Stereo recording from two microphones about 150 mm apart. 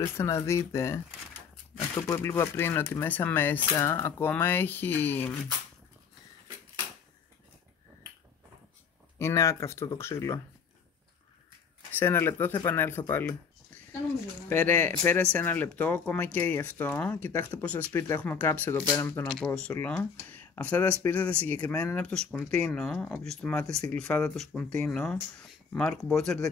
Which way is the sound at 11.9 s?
15° left (ahead or behind).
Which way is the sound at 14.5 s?
15° left (ahead or behind).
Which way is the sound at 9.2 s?
20° left (ahead or behind).